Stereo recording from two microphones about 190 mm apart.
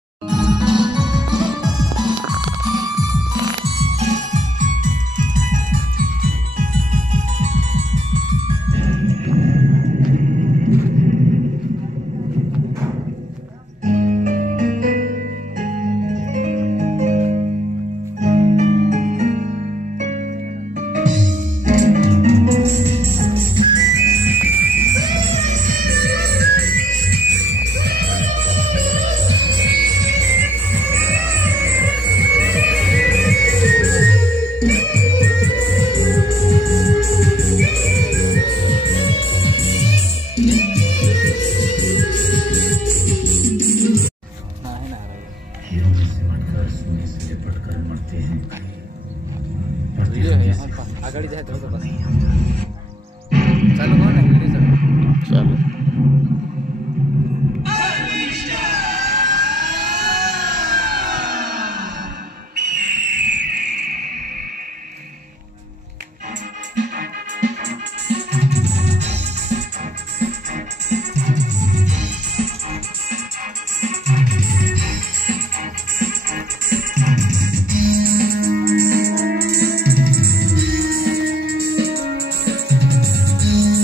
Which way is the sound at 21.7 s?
40° right (ahead or behind).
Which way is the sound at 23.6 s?
20° right (ahead or behind).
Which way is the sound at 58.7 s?
40° right (ahead or behind).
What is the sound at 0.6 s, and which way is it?
Music, 25° right (ahead or behind).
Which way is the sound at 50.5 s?
40° right (ahead or behind).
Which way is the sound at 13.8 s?
40° right (ahead or behind).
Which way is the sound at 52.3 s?
50° right (ahead or behind).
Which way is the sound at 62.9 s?
45° right (ahead or behind).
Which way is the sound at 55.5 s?
45° right (ahead or behind).